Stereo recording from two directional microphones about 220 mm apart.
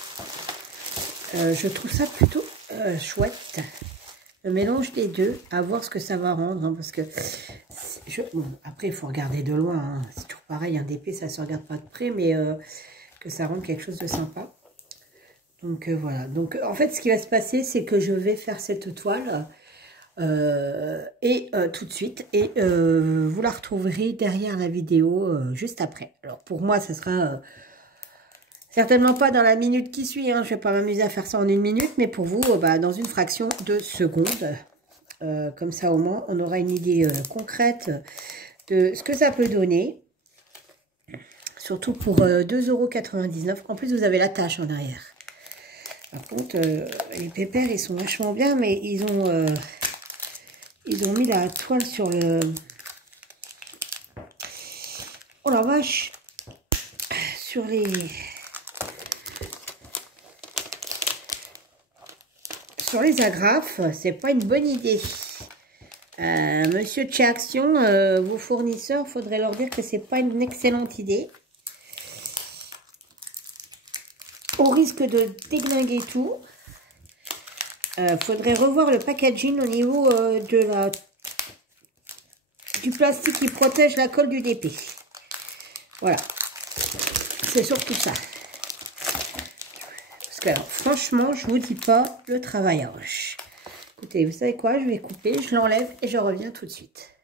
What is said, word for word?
Euh, je trouve ça plutôt euh, chouette. Le mélange des deux, à voir ce que ça va rendre. Hein, parce que je, bon, après, il faut regarder de loin. Hein. C'est toujours pareil, un D P, ça ne se regarde pas de près, mais euh, que ça rende quelque chose de sympa. Donc euh, voilà. Donc en fait, ce qui va se passer, c'est que je vais faire cette toile euh, et euh, tout de suite. Et euh, vous la retrouverez derrière la vidéo euh, juste après. Alors pour moi, ça sera... Euh, certainement pas dans la minute qui suit, hein. Je ne vais pas m'amuser à faire ça en une minute, mais pour vous, bah, dans une fraction de seconde. Euh, comme ça, au moins, on aura une idée euh, concrète de ce que ça peut donner. Surtout pour euh, deux euros quatre-vingt-dix-neuf. En plus, vous avez la tâche en arrière. Par contre, euh, les pépères, ils sont vachement bien, mais ils ont, euh, ils ont mis la toile sur le... Oh la vache! Sur les... Sur les agrafes, c'est pas une bonne idée. Euh, Monsieur de chez Action, euh, vos fournisseurs, faudrait leur dire que c'est pas une excellente idée. Au risque de déglinguer tout, euh, faudrait revoir le packaging au niveau euh, de la du plastique qui protège la colle du D P. Voilà, c'est surtout ça. Alors, franchement, je vous dis pas le travaillage. Écoutez, vous savez quoi? Je vais couper, je l'enlève et je reviens tout de suite.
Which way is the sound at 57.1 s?
45° right (ahead or behind).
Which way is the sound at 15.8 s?
45° right (ahead or behind).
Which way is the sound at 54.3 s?
45° right (ahead or behind).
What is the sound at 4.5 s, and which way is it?
Speech, 50° right (ahead or behind).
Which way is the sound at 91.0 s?
45° right (ahead or behind).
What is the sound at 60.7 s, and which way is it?
Typewriter, 15° right (ahead or behind).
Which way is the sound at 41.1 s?
45° right (ahead or behind).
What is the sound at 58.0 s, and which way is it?
Speech, 45° right (ahead or behind).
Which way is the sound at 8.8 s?
50° right (ahead or behind).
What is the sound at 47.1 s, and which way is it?
Speech, 45° right (ahead or behind).